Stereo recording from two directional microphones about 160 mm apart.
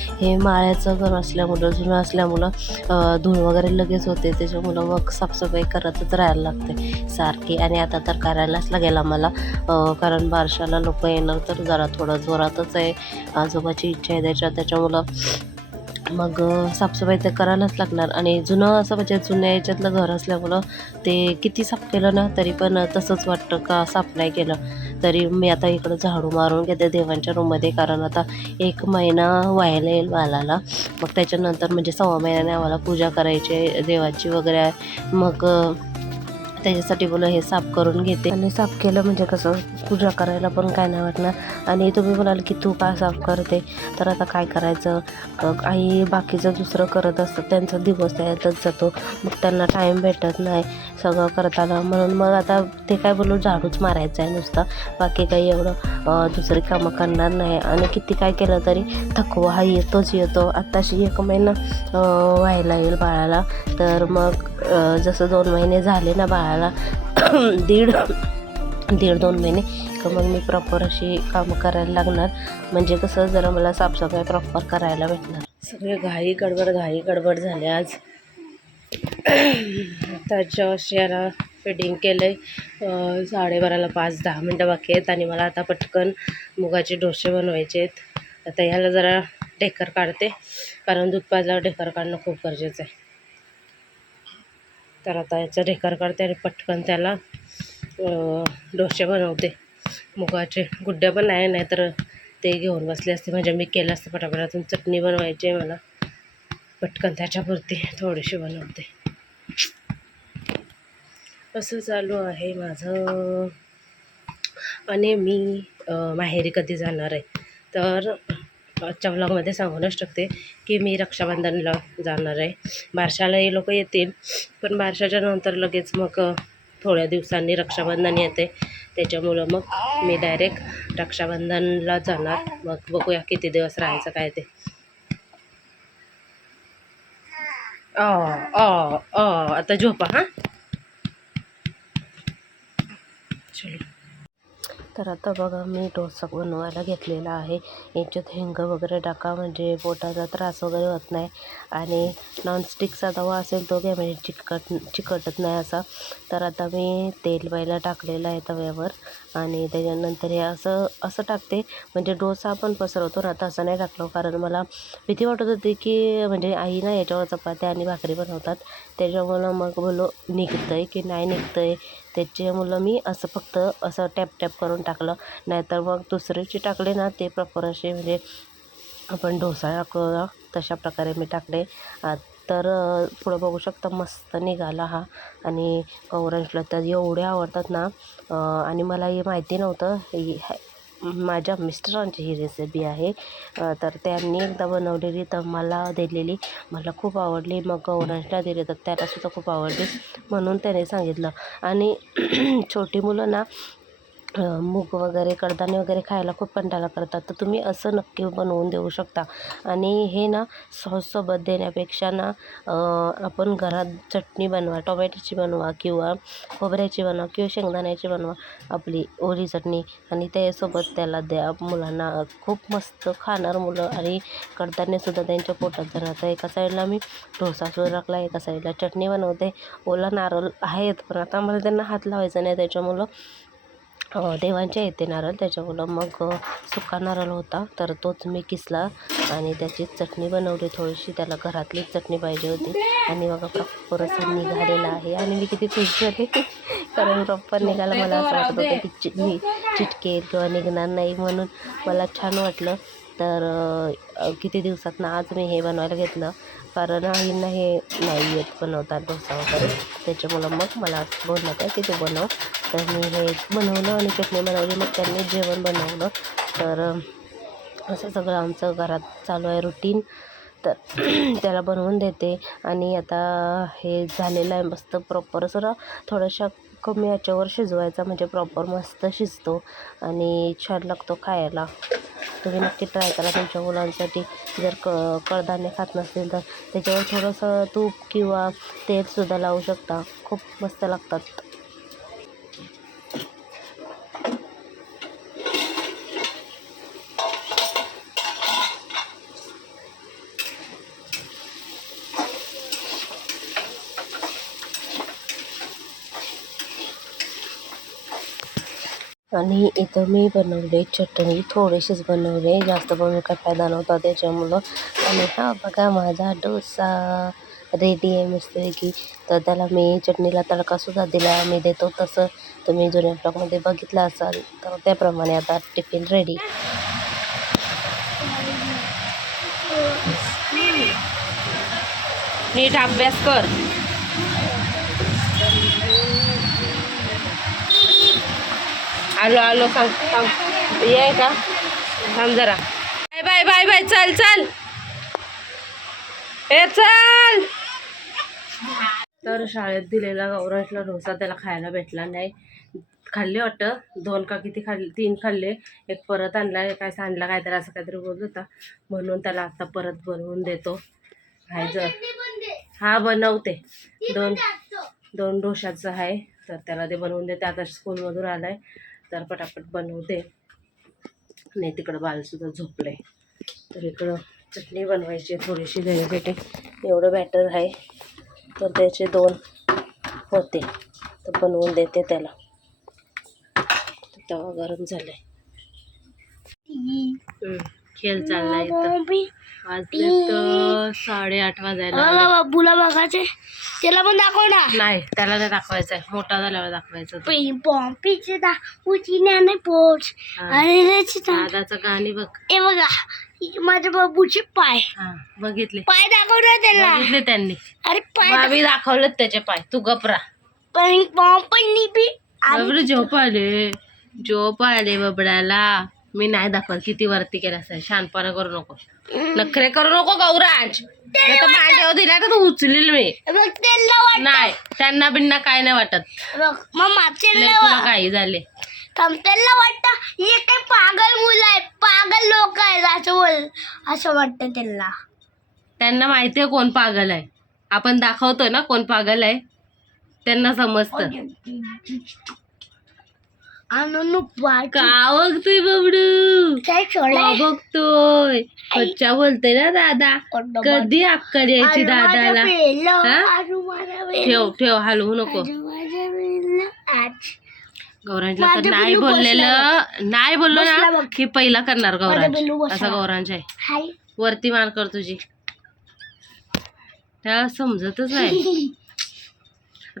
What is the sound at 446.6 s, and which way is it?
Speech, 35° left (ahead or behind).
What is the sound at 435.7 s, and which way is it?
A woman's voice, 15° right (ahead or behind).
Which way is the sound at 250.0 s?
15° right (ahead or behind).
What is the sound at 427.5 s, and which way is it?
A child's voice, 30° left (ahead or behind).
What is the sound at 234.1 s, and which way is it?
Speech, 10° right (ahead or behind).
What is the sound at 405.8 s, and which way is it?
A woman's voice, 50° left (ahead or behind).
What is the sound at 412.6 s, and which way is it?
Speech, 10° right (ahead or behind).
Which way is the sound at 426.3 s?
35° left (ahead or behind).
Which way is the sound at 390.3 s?
Centre (ahead or behind).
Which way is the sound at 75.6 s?
Centre (ahead or behind).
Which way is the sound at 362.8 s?
10° left (ahead or behind).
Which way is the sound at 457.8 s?
10° right (ahead or behind).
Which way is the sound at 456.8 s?
40° left (ahead or behind).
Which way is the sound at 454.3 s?
5° right (ahead or behind).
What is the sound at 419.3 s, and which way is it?
A child's voice, 25° left (ahead or behind).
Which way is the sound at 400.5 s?
25° left (ahead or behind).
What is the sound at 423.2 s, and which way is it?
A child's voice, 65° left (ahead or behind).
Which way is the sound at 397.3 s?
25° left (ahead or behind).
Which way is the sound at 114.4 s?
Centre (ahead or behind).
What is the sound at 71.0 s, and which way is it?
Speech, 15° right (ahead or behind).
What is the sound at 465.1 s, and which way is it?
Clicking, 20° left (ahead or behind).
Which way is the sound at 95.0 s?
5° left (ahead or behind).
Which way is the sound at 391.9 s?
40° left (ahead or behind).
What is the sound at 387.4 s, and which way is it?
Speech, 15° right (ahead or behind).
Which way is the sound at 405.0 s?
15° right (ahead or behind).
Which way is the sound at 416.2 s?
10° left (ahead or behind).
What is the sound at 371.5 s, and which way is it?
A woman's voice, 15° left (ahead or behind).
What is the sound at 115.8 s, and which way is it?
Speech, centre (ahead or behind).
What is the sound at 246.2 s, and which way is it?
Speech, 15° right (ahead or behind).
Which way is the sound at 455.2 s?
60° left (ahead or behind).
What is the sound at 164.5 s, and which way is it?
Speech, 10° right (ahead or behind).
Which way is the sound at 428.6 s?
30° left (ahead or behind).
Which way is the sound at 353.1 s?
10° left (ahead or behind).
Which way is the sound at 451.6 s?
30° left (ahead or behind).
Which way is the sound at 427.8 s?
10° right (ahead or behind).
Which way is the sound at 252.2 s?
5° right (ahead or behind).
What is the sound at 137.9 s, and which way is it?
Speech, centre (ahead or behind).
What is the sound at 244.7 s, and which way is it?
Speech, 15° right (ahead or behind).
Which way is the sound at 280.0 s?
15° right (ahead or behind).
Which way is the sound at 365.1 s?
15° left (ahead or behind).